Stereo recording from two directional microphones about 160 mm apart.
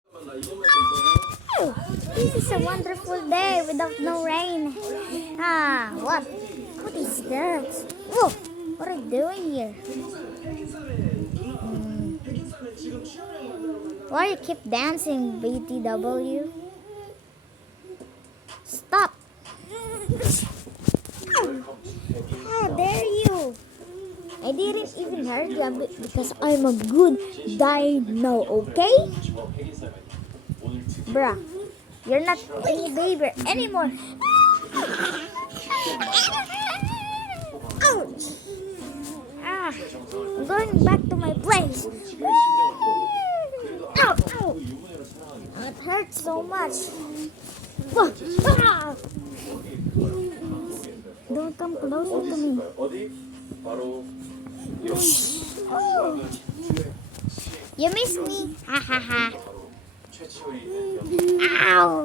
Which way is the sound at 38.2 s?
20° left (ahead or behind).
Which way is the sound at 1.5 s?
40° left (ahead or behind).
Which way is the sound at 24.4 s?
25° left (ahead or behind).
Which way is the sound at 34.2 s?
30° left (ahead or behind).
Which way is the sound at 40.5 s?
5° left (ahead or behind).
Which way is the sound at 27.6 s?
15° left (ahead or behind).